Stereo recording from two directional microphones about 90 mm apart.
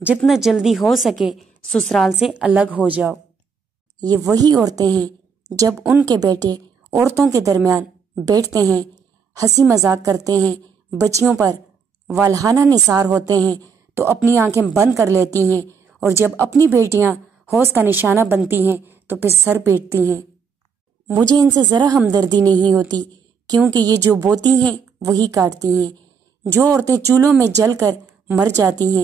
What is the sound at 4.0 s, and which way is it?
A woman's voice, 40° right (ahead or behind).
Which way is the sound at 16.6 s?
35° right (ahead or behind).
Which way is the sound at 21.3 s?
45° right (ahead or behind).